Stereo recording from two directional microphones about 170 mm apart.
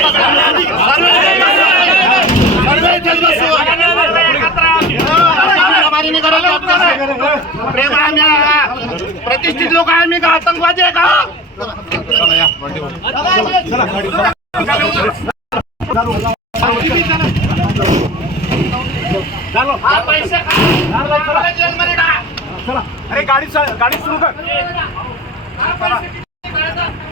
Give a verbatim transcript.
प्रतिष्ठित लोक आहे मी का आतंकवादी आहे का? अरे गाडी गाडी सुरू कर.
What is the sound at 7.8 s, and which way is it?
A man's voice, 15° left (ahead or behind).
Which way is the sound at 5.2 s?
5° left (ahead or behind).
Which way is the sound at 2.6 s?
10° right (ahead or behind).